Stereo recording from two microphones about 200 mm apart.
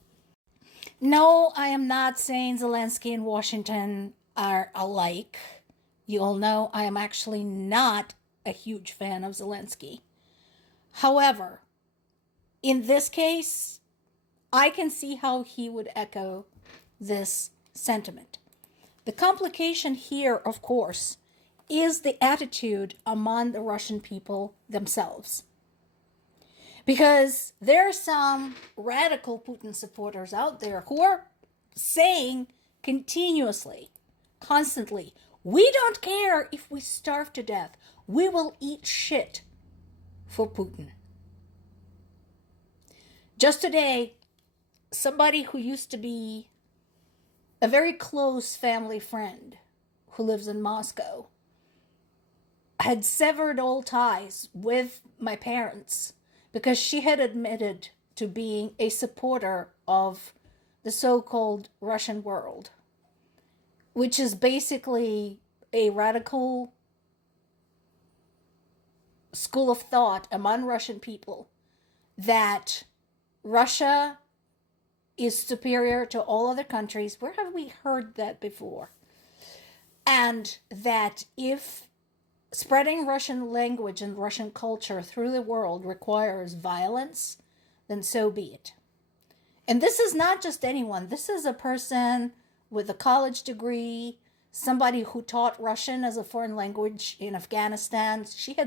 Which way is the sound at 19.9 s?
30° left (ahead or behind).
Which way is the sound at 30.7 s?
30° left (ahead or behind).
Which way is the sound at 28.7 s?
40° left (ahead or behind).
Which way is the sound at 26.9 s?
30° left (ahead or behind).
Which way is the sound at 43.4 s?
30° left (ahead or behind).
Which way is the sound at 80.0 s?
35° left (ahead or behind).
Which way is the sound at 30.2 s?
20° left (ahead or behind).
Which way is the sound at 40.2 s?
30° left (ahead or behind).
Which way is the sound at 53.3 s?
30° left (ahead or behind).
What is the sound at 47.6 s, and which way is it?
Speech, 30° left (ahead or behind).